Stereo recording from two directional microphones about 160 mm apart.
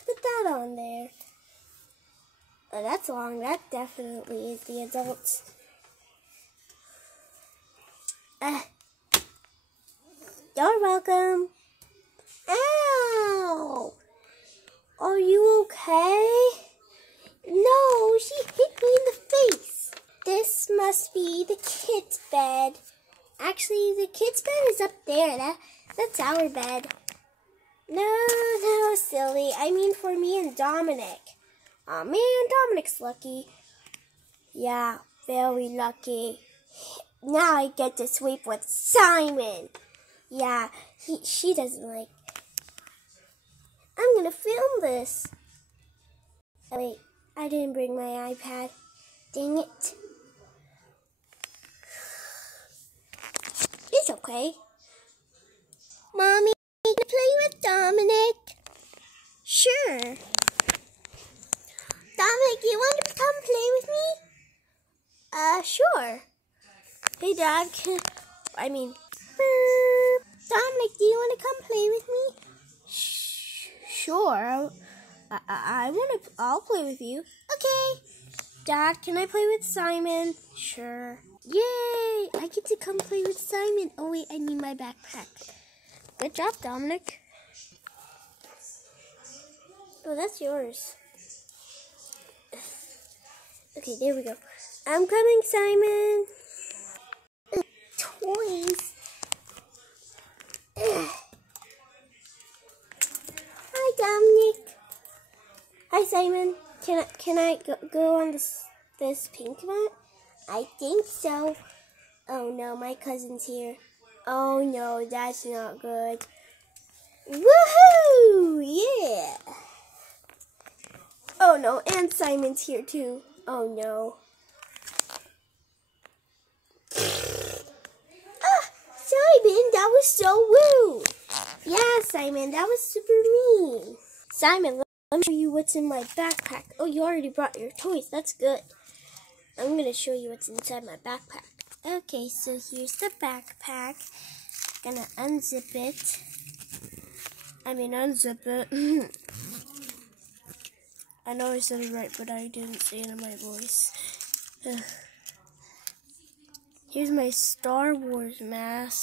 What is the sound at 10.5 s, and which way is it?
A child's voice, 5° right (ahead or behind).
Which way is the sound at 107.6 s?
5° left (ahead or behind).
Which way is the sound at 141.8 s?
30° right (ahead or behind).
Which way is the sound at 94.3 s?
Centre (ahead or behind).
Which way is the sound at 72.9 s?
20° right (ahead or behind).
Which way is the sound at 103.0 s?
10° right (ahead or behind).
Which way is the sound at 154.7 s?
30° right (ahead or behind).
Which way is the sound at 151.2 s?
40° right (ahead or behind).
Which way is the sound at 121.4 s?
Centre (ahead or behind).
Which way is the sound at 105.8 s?
15° right (ahead or behind).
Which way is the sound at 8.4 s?
Centre (ahead or behind).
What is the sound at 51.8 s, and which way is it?
Wheeze, centre (ahead or behind).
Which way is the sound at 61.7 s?
Centre (ahead or behind).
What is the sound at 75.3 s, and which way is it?
A woman's voice, 15° right (ahead or behind).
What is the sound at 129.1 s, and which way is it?
A child's voice, 5° right (ahead or behind).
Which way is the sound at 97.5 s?
5° left (ahead or behind).